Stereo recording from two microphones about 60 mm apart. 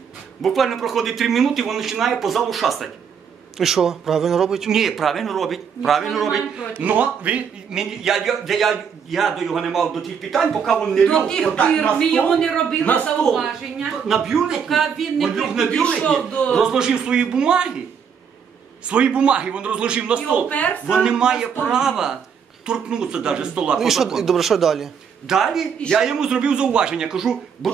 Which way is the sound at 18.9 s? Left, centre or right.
Centre.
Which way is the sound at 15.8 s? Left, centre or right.
Centre.